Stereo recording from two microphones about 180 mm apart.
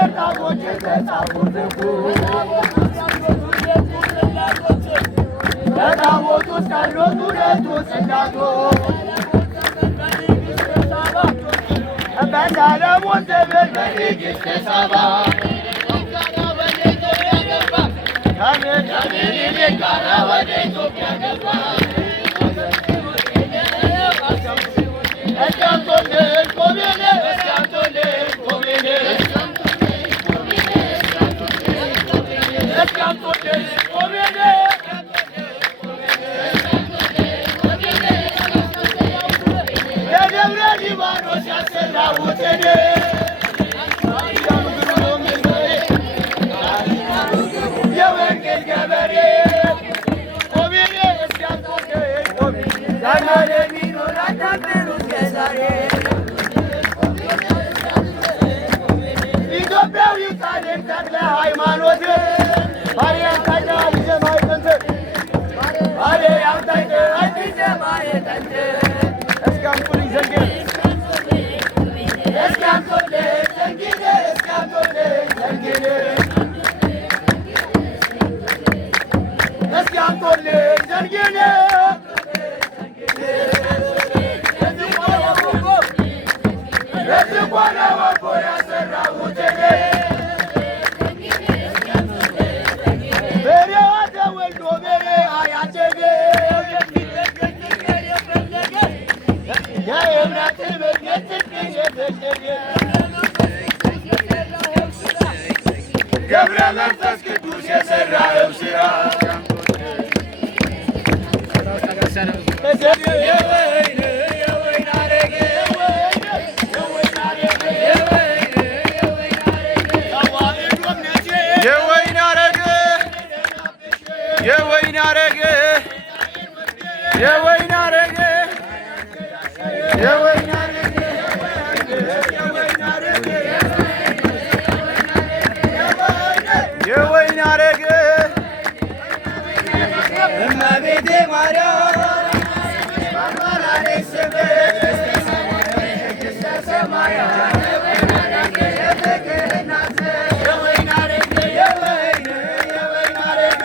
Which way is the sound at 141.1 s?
40° right (ahead or behind).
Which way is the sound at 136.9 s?
5° left (ahead or behind).